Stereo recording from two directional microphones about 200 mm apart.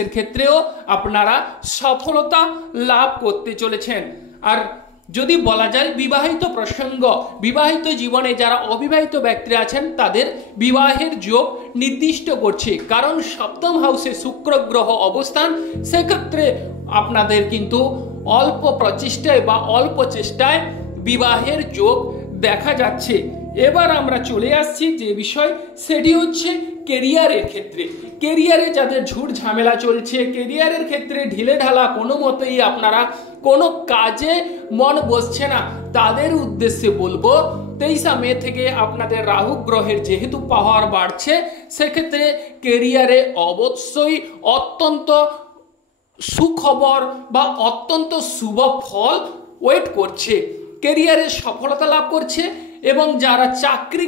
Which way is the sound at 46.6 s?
45° left (ahead or behind).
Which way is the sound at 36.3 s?
40° left (ahead or behind).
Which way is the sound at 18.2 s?
40° left (ahead or behind).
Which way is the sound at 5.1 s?
40° left (ahead or behind).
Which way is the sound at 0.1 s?
40° left (ahead or behind).